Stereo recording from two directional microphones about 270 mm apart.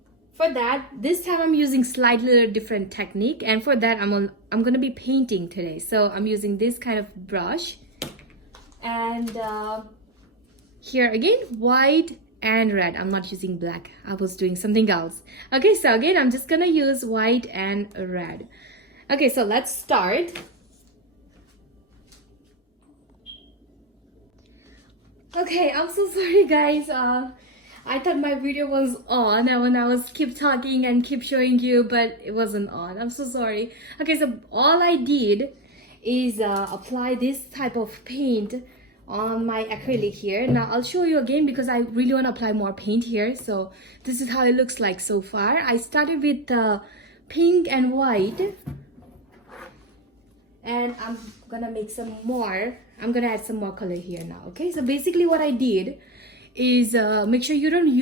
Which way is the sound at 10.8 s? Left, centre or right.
Right.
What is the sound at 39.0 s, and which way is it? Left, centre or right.
A woman's voice, right.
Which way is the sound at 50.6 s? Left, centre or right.
Right.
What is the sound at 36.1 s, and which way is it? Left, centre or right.
A woman's voice, right.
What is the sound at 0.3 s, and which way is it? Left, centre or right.
A woman's voice, right.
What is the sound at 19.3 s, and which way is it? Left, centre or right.
Speech, right.